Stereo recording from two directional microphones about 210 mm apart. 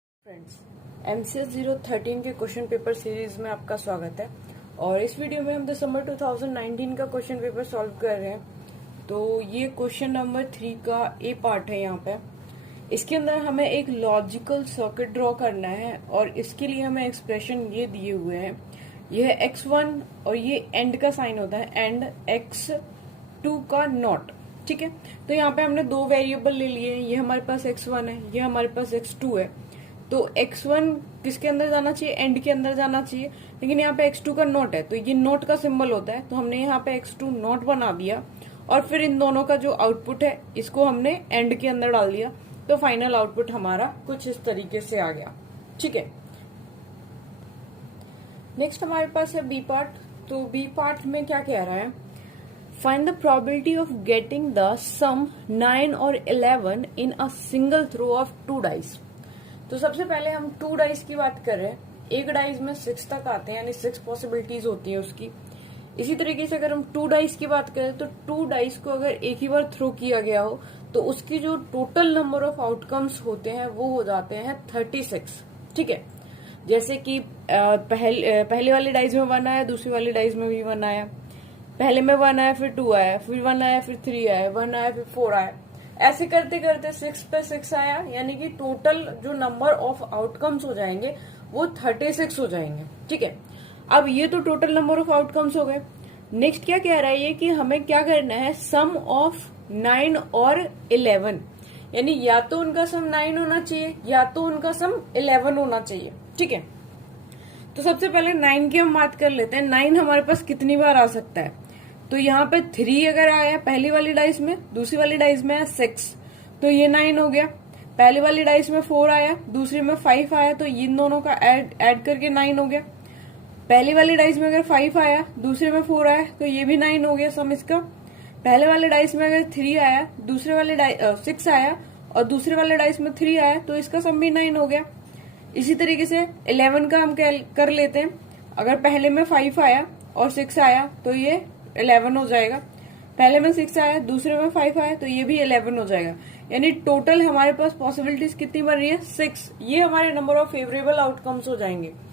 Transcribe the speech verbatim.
Friends, MCS zero thirteen के question paper series में आपका स्वागत है। और इस वीडियो में हम दिसंबर टू थाउजेंड नाइनटीन का क्वेश्चन पेपर सॉल्व कर रहे हैं। तो ये क्वेश्चन नंबर थ्री का ए पार्ट है। यहाँ पे इसके अंदर हमें एक लॉजिकल सर्किट ड्रॉ करना है और इसके लिए हमें एक्सप्रेशन ये दिए हुए हैं। यह एक्स वन और ये एंड का साइन होता है, एंड एक्स टू का नॉट। ठीक है, तो यहाँ पे हमने दो वेरिएबल ले लिए हैं। ये हमारे पास एक्स वन है, ये हमारे पास एक्स टू है। तो एक्स वन किसके अंदर जाना चाहिए? एंड के अंदर जाना चाहिए, लेकिन यहाँ पे एक्स टू का नॉट है, तो ये नॉट का सिंबल होता है। तो हमने यहाँ पे एक्स टू नॉट बना दिया और फिर इन दोनों का जो आउटपुट है इसको हमने एंड के अंदर डाल दिया। तो फाइनल आउटपुट हमारा कुछ इस तरीके से आ गया। ठीक है, नेक्स्ट हमारे पास है बी पार्ट। तो बी पार्ट में क्या कह रहा है? Find the probability of getting the sum nine और eleven in a single throw of to dice. तो सबसे पहले हम टू डाइस की बात कर रहे हैं। एक डाइस में सिक्स तक आते हैं, यानी सिक्स पॉसिबिलिटीज होती है उसकी। इसी तरीके से अगर हम टू डाइस की बात करें तो टू डाइस को अगर एक ही बार थ्रो किया गया हो तो उसकी जो टोटल नंबर ऑफ आउटकम्स होते हैं वो हो जाते हैं थर्टी सिक्स। ठीक है, जैसे कि पहले पहले वाले डाइस में वन आया, दूसरी वाली डाइस में भी वन आया। पहले में वन आया, फिर टू आया, फिर वन आया, फिर थ्री आया, वन आया, फिर फोर आया। ऐसे करते करते सिक्स पे सिक्स आया, यानी कि टोटल जो नंबर ऑफ आउटकम्स हो जाएंगे वो थर्टी सिक्स हो जाएंगे। ठीक है, अब ये तो टोटल नंबर ऑफ आउटकम्स हो गए। नेक्स्ट क्या कह रहा है ये कि हमें क्या करना है? सम ऑफ नाइन और इलेवन, यानी या तो उनका सम नाइन होना चाहिए या तो उनका सम इलेवन होना चाहिए। ठीक है, तो सबसे पहले नाइन की हम बात कर लेते हैं। नाइन हमारे पास कितनी बार आ सकता है? तो यहाँ पे थ्री अगर आया पहली वाली डाइस में, दूसरी वाली डाइस में आया सिक्स, तो ये नाइन हो गया। पहली वाली डाइस में फोर आया, दूसरी में फाइव आया, तो इन दोनों का ऐड ऐड करके नाइन हो गया। पहली वाली डाइस में अगर फाइव आया, दूसरे में फोर आया, तो ये भी नाइन हो गया सम इसका। पहले वाले डाइस में अगर थ्री आया, दूसरे वाले डाइस सिक्स आया और दूसरे वाले डाइस में थ्री आया, तो इसका सम भी नाइन हो गया। इसी तरीके से इलेवन का हम कर लेते हैं। अगर पहले में फाइव आया और सिक्स आया तो ये इलेवन हो जाएगा। पहले में सिक्स आया, दूसरे में फाइव आया, तो ये भी इलेवन हो जाएगा। यानी टोटल हमारे पास पॉसिबिलिटीज कितनी बन रही है? सिक्स। ये हमारे नंबर ऑफ फेवरेबल आउटकम्स हो जाएंगे।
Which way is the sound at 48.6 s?
20° right (ahead or behind).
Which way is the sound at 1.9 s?
20° right (ahead or behind).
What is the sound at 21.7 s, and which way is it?
Speech, 40° right (ahead or behind).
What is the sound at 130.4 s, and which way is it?
A woman's voice, 40° right (ahead or behind).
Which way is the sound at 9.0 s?
35° right (ahead or behind).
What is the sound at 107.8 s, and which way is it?
A woman's voice, 30° right (ahead or behind).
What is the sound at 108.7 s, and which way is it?
A woman's voice, 35° right (ahead or behind).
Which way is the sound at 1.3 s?
30° right (ahead or behind).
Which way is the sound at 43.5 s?
30° right (ahead or behind).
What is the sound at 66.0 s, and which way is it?
A woman's voice, 25° right (ahead or behind).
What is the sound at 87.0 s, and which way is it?
A woman's voice, 20° right (ahead or behind).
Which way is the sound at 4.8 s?
25° right (ahead or behind).